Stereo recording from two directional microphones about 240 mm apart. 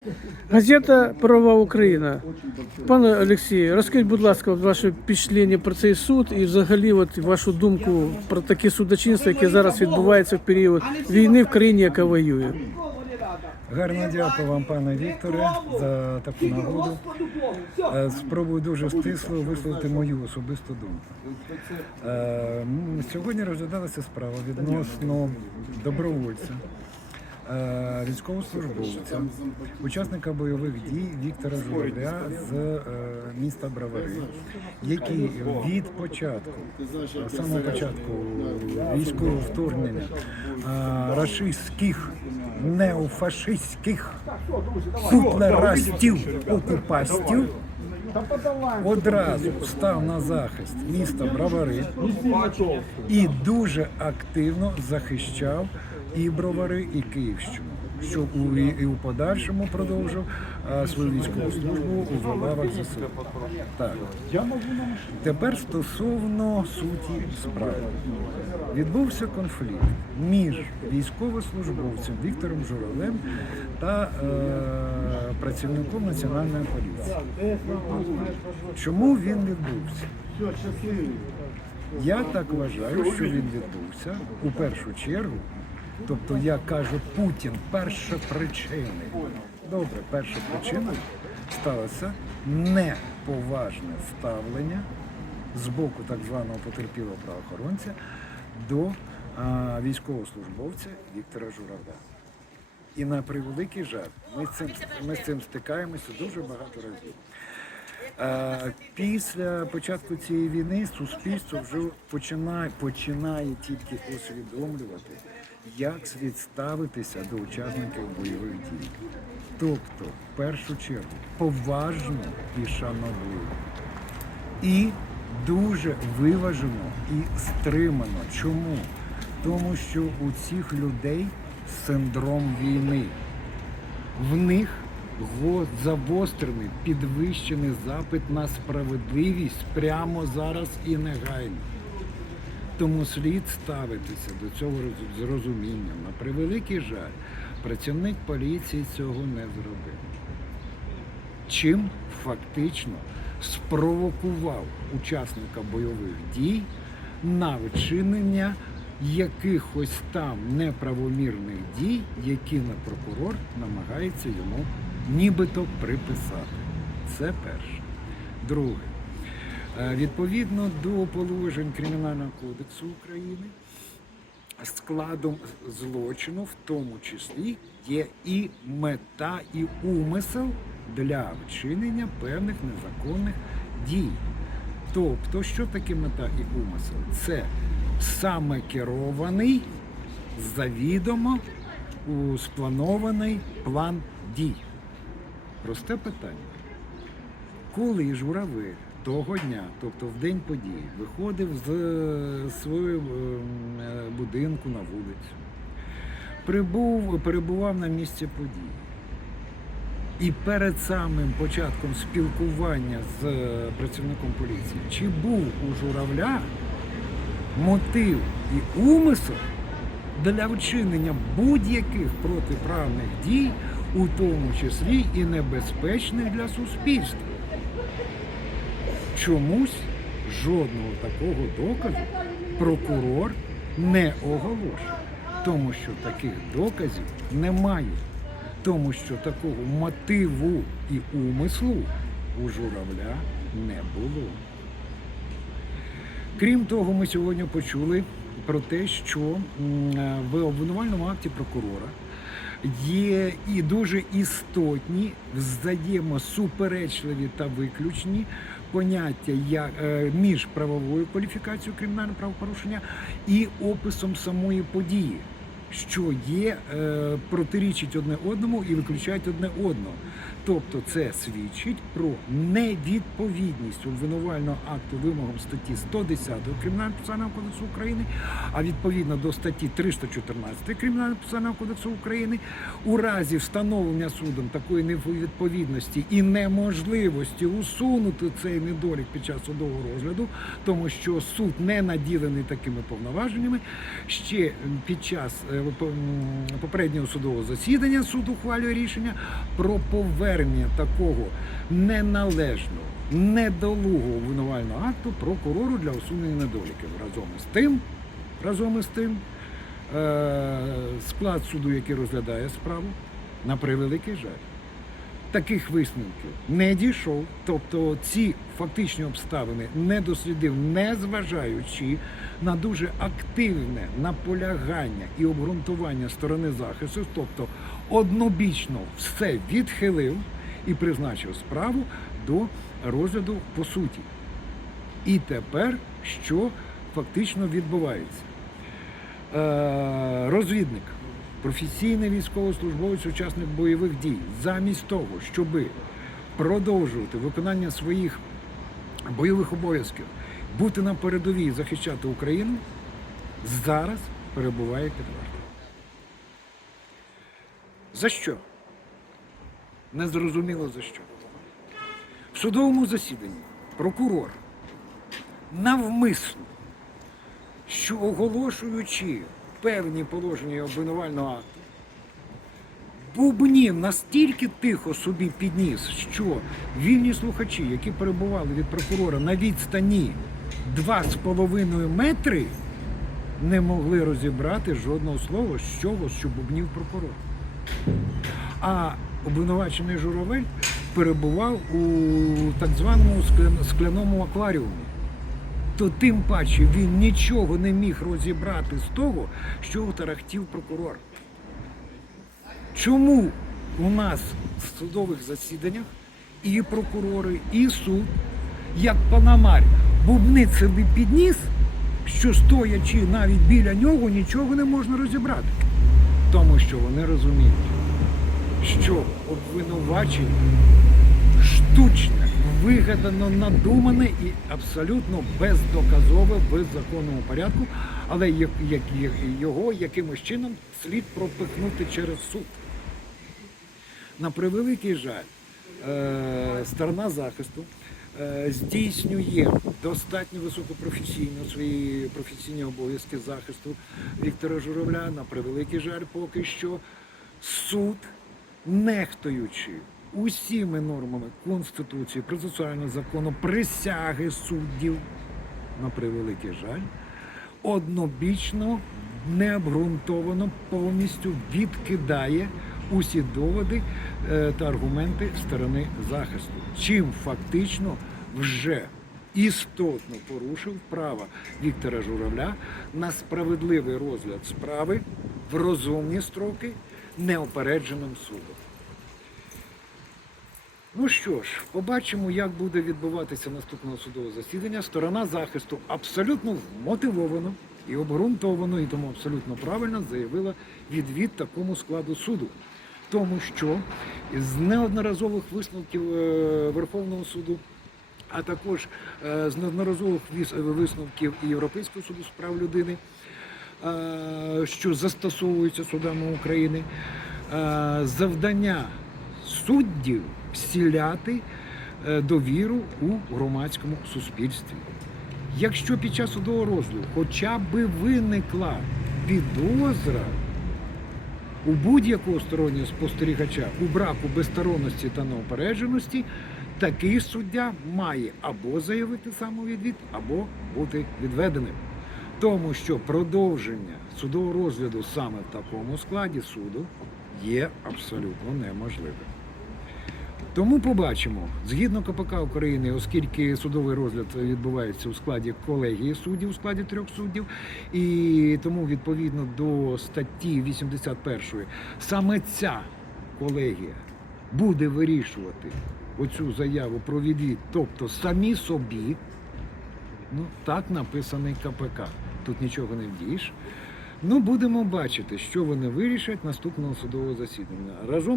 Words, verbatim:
Газета «Правова Україна». Пане Олексію, розкажіть, будь ласка, ваше впечатлення про цей суд і взагалі от вашу думку про таке судочинство, яке зараз відбувається в період війни в країні, яка воює. Гарно дякую вам, пане Вікторе, за таку нагоду. Спробую дуже стисло висловити мою особисту думку. Сьогодні розглядалася справа відносно добровольця, військовослужбовця, учасника бойових дій Віктора Журавля з міста Бровари, який від початку, самого початку військового вторгнення рашистських, неофашистських гітлерастів, окупастів одразу став на захист міста Бровари і дуже активно захищав і Бровари, і Київщину, що у, і у подальшому продовжив а, свою військову службу у лавах ЗСУ. Так. Тепер стосовно суті справи. Відбувся конфлікт між військовослужбовцем Віктором Журавлем та е, працівником Національної поліції. Чому він відбувся? Я так вважаю, що він відбувся у першу чергу. Тобто, як каже Путін, перша причина. Добре, перша причина сталося неповажне ставлення з боку так званого потерпілого правоохоронця до а, військовослужбовця Віктора Журавля. І на превеликий жаль, ми з цим, ми з цим стикаємося дуже багато разів. А, після початку цієї війни суспільство вже починає, починає тільки усвідомлювати, як слід ставитися до учасників бойових дій. Тобто, в першу чергу, поважно і шановливо. І дуже виважено і стримано. Чому? Тому що у цих людей синдром війни. В них загострений, підвищений запит на справедливість прямо зараз і негайно. Тому слід ставитися до цього з розумінням. На превеликий жаль, працівник поліції цього не зробив. Чим фактично спровокував учасника бойових дій на вчинення якихось там неправомірних дій, які прокурор намагається йому нібито приписати. Це перше. Друге. Відповідно до положень Кримінального кодексу України, складом злочину в тому числі є і мета, і умисел для вчинення певних незаконних дій. Тобто, що таке мета і умисел? Це саме керований, завідомо спланований план дій. Просте питання. Коли Журавель того дня, тобто в день подій, виходив з свого будинку на вулицю, прибув, перебував на місці події. І перед самим початком спілкування з працівником поліції, чи був у Журавля мотив і умисел для вчинення будь-яких протиправних дій, у тому числі і небезпечних для суспільства? Чомусь жодного такого доказу прокурор не оголошує, тому що таких доказів немає, тому що такого мотиву і умислу у Журавля не було. Крім того, ми сьогодні почули про те, що в обвинувальному акті прокурора є і дуже істотні, взаємосуперечливі та виключні поняття як, е, між правовою кваліфікацією кримінального правопорушення і описом самої події, що є, е, протирічить одне одному і виключають одне одного. Тобто це свідчить про невідповідність обвинувального акту вимогам статті сто десять Кримінального процесуального кодексу України, а відповідно до статті триста чотирнадцять Кримінального процесуального кодексу України, у разі встановлення судом такої невідповідності і неможливості усунути цей недолік під час судового розгляду, тому що суд не наділений такими повноваженнями, Ще під час попереднього судового засідання суд ухвалює рішення про повернення такого неналежного, недолугого обвинувального акту прокурору для усунення недоліків. Разом із тим, разом із тим, склад суду, який розглядає справу, на превеликий жаль, таких висновків не дійшов, тобто ці фактичні обставини не дослідив, не зважаючи на дуже активне наполягання і обґрунтування сторони захисту, тобто однобічно все відхилив і призначив справу до розгляду по суті. І тепер що фактично відбувається? Розвідник, професійний військовослужбовець, учасник бойових дій, замість того, щоб продовжувати виконання своїх бойових обов'язків, бути на передовій, захищати Україну, зараз перебуває під вартою. За що? Незрозуміло за що. В судовому засіданні прокурор навмисно, що оголошуючи певні положення обвинувального акту, бубнів настільки тихо собі підніс, що вільні слухачі, які перебували від прокурора на відстані два з половиною метри, не могли розібрати жодного слова з цього, що бубнів прокурор. А обвинувачений Журавель перебував у так званому скляному акваріумі. То тим паче він нічого не міг розібрати з того, що тарахтів прокурор. Чому у нас в судових засіданнях і прокурори, і суд, як Пономарь, бубнить собі підніс, що стоячи навіть біля нього, нічого не можна розібрати? Тому що вони розуміють, що обвинувачення штучне, вигадано, надумане і абсолютно бездоказове, в беззаконному порядку, але його якимось чином слід пропихнути через суд. На превеликий жаль, сторона захисту здійснює достатньо високопрофесійно свої професійні обов'язки захисту Віктора Журавля. На превеликий жаль, поки що суд, нехтуючи усіми нормами Конституції, процесуального закону, присяги суддів, на превеликий жаль, однобічно, необґрунтовано повністю відкидає усі доводи та аргументи сторони захисту, чим фактично вже істотно порушив право Віктора Журавля на справедливий розгляд справи в розумні строки неупередженим судом. Ну що ж, побачимо, як буде відбуватися наступне судове засідання. Сторона захисту абсолютно вмотивовано і обґрунтовано, і тому абсолютно правильно заявила відвід такому складу суду. Тому що з неодноразових висновків Верховного суду, а також з неодноразових висновків і Європейського суду з прав людини, що застосовуються судами України, завдання суддів вселяти довіру у громадському суспільстві. Якщо під час судового розгляду хоча б виникла підозра у будь-якого стороннього спостерігача у браку безсторонності та неупередженості, такий суддя має або заявити самовідвід, або бути відведеним. Тому що продовження судового розгляду саме в такому складі суду є абсолютно неможливим. Тому побачимо, згідно Ка Пе Ка України, оскільки судовий розгляд відбувається у складі колегії суддів, у складі трьох суддів, і тому відповідно до статті вісімдесят першої саме ця колегія буде вирішувати оцю заяву про відвід, тобто самі собі, ну так написаний Ка Пе Ка, тут нічого не вдієш. Ну, будемо бачити, що вони вирішать наступного судового засідання. Разом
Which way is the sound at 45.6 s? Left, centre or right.
Centre.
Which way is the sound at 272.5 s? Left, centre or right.
Centre.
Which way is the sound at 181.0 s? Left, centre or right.
Centre.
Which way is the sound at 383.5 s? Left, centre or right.
Centre.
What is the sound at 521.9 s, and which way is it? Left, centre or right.
Speech, centre.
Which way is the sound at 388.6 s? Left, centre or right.
Centre.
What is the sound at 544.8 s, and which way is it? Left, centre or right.
Speech, centre.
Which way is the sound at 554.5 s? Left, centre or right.
Centre.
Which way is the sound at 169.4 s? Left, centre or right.
Centre.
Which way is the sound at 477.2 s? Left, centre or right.
Centre.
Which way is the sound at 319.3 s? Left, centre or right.
Centre.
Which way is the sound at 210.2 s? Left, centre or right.
Centre.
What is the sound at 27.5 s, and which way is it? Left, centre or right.
Speech, centre.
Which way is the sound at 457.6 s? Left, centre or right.
Centre.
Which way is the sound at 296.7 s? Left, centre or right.
Centre.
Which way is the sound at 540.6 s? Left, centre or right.
Centre.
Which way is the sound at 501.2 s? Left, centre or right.
Centre.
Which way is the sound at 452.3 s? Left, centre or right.
Centre.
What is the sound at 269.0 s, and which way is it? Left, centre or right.
Speech, centre.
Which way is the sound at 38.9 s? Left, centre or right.
Left.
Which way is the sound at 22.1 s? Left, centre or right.
Centre.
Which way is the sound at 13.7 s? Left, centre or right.
Centre.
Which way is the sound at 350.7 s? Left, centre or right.
Centre.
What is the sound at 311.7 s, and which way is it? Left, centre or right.
Speech, centre.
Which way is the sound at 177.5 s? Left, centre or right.
Centre.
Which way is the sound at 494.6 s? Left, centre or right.
Centre.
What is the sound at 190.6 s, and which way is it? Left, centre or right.
Speech, centre.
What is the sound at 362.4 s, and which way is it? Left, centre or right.
Speech, centre.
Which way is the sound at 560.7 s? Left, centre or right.
Centre.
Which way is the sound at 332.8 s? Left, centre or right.
Centre.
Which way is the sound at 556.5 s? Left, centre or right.
Centre.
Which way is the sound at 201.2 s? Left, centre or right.
Centre.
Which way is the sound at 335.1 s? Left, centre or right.
Centre.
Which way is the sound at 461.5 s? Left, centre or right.
Centre.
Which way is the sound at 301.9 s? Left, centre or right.
Centre.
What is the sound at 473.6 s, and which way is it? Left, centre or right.
Speech, centre.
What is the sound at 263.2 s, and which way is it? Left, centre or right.
Speech, centre.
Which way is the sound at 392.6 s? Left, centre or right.
Centre.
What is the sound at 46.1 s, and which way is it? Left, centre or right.
Speech, left.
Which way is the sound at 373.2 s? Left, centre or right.
Centre.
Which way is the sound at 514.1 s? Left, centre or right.
Centre.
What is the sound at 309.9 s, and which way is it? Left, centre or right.
Speech, centre.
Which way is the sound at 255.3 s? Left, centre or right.
Centre.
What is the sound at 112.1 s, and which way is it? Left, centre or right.
Speech, centre.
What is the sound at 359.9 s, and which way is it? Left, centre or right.
Speech, centre.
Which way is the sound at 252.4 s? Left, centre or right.
Centre.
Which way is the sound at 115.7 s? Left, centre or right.
Centre.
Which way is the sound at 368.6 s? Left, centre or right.
Centre.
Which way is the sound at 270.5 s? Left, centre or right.
Centre.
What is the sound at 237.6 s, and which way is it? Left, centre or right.
Speech, centre.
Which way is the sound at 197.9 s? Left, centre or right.
Centre.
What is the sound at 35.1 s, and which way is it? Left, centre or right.
Speech, centre.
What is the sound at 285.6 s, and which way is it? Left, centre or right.
Speech, centre.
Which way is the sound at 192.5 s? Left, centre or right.
Centre.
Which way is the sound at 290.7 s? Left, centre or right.
Centre.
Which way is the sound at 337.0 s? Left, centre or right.
Centre.